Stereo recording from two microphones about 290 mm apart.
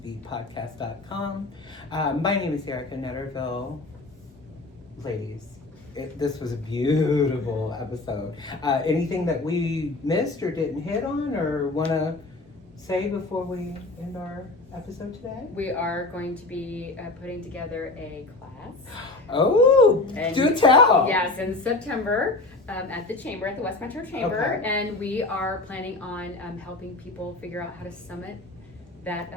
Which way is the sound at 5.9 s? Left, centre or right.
Centre.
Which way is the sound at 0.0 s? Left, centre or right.
Centre.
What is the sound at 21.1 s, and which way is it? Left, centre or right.
A woman's voice, centre.